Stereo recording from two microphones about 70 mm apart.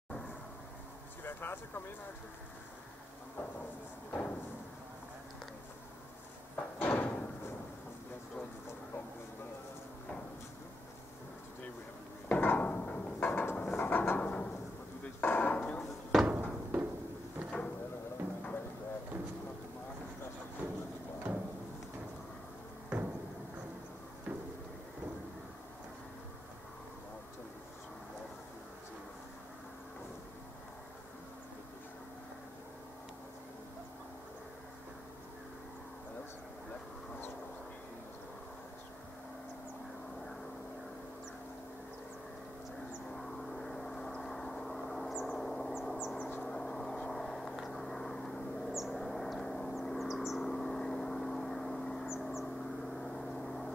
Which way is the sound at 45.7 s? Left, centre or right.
Centre.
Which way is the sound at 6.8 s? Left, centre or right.
Left.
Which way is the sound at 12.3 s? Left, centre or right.
Left.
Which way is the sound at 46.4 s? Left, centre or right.
Centre.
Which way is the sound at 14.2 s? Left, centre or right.
Centre.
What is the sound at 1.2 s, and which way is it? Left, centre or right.
Vehicle, left.